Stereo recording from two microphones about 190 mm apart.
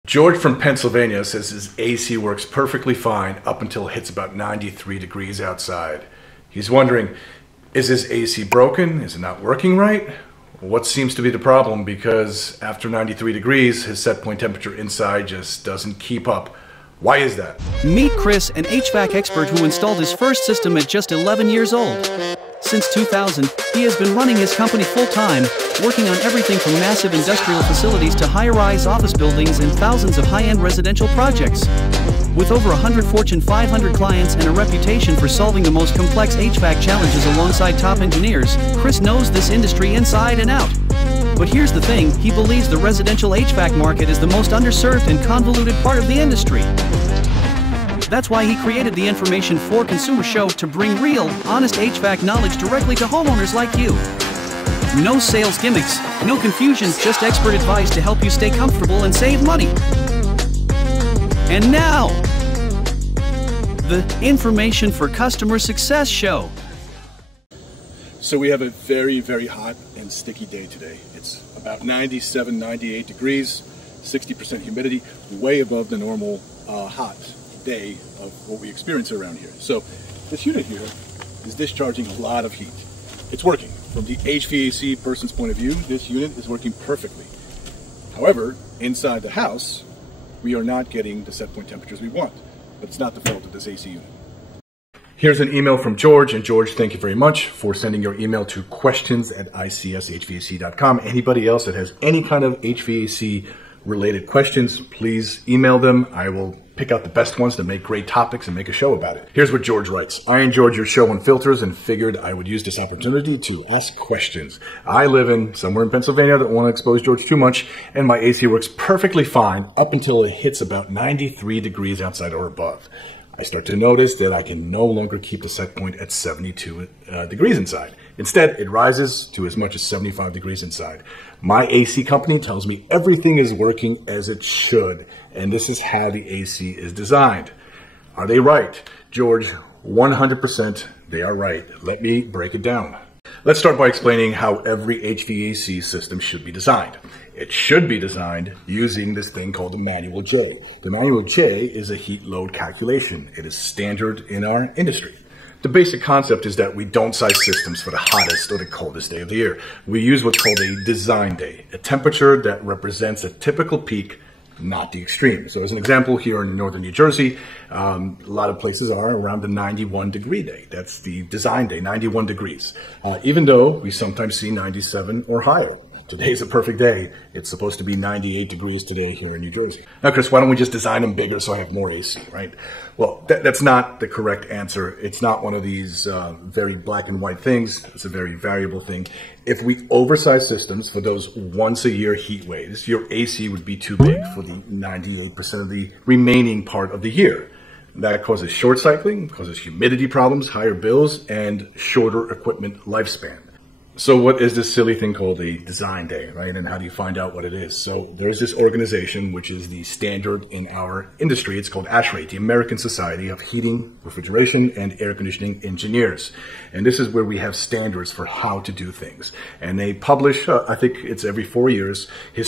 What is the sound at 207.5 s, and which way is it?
Speech, 30° left (ahead or behind).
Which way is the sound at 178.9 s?
30° right (ahead or behind).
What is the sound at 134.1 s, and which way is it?
A man's voice, 20° right (ahead or behind).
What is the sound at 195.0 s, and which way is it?
A man's voice, 20° right (ahead or behind).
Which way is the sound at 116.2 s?
20° right (ahead or behind).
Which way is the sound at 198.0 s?
35° right (ahead or behind).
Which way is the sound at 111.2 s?
15° right (ahead or behind).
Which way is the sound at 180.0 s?
15° right (ahead or behind).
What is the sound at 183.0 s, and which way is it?
Speech, centre (ahead or behind).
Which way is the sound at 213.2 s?
20° right (ahead or behind).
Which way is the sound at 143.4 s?
Centre (ahead or behind).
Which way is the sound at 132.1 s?
20° left (ahead or behind).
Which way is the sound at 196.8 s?
15° left (ahead or behind).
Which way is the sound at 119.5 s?
25° right (ahead or behind).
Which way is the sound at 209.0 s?
45° left (ahead or behind).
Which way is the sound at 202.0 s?
10° left (ahead or behind).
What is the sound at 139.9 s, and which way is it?
A man's voice, 20° right (ahead or behind).